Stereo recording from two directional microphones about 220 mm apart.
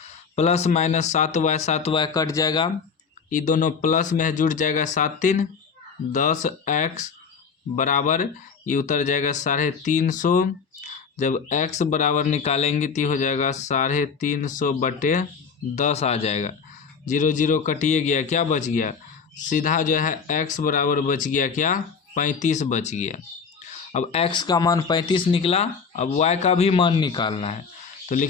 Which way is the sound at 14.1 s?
35° left (ahead or behind).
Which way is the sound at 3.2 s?
35° left (ahead or behind).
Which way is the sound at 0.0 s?
30° left (ahead or behind).